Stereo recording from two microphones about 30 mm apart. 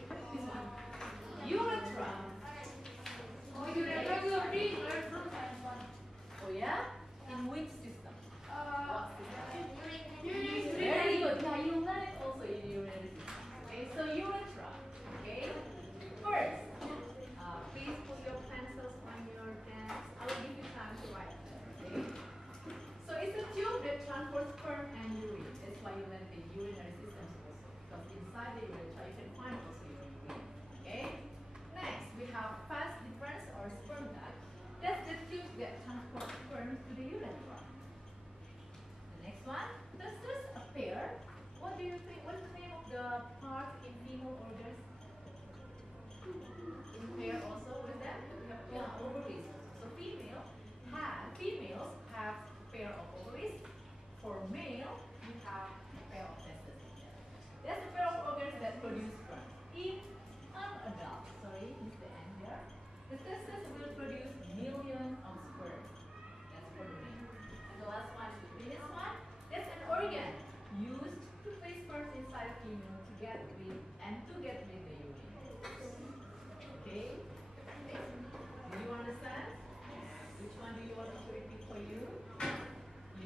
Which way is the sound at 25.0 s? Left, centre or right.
Centre.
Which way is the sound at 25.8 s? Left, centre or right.
Centre.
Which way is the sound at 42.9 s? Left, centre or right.
Left.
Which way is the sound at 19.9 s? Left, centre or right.
Centre.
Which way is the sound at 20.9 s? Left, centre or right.
Centre.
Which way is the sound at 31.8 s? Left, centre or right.
Centre.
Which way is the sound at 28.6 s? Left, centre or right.
Centre.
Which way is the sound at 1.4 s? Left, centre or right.
Centre.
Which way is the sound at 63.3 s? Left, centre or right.
Centre.